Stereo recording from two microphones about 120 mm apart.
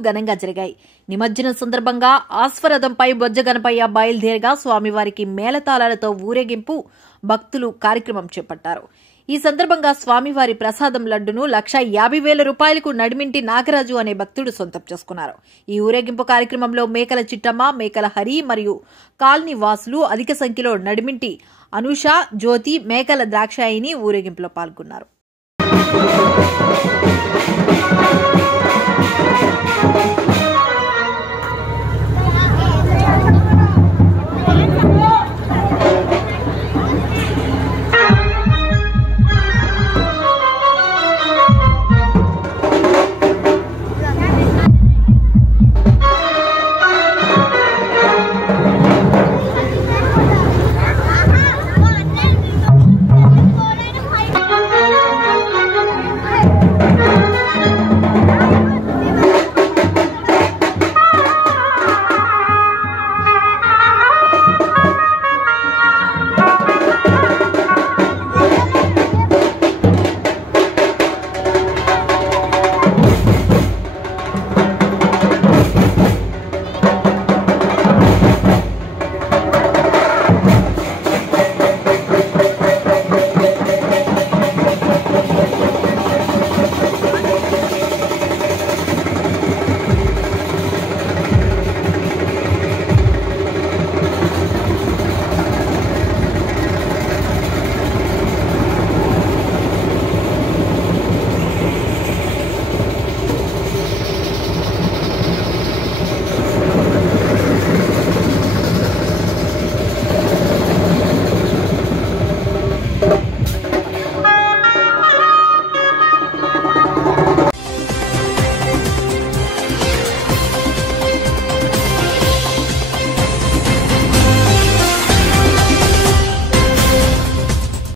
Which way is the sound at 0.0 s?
20° right (ahead or behind).